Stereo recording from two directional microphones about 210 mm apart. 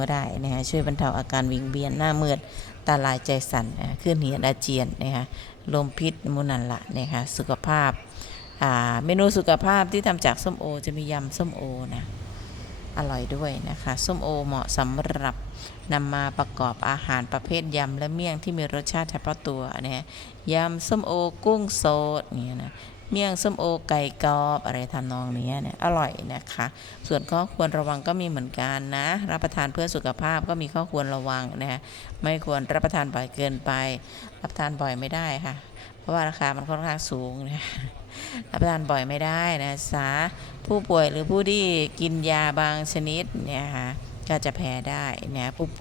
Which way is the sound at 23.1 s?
25° left (ahead or behind).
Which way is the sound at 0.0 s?
15° left (ahead or behind).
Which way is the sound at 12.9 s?
15° left (ahead or behind).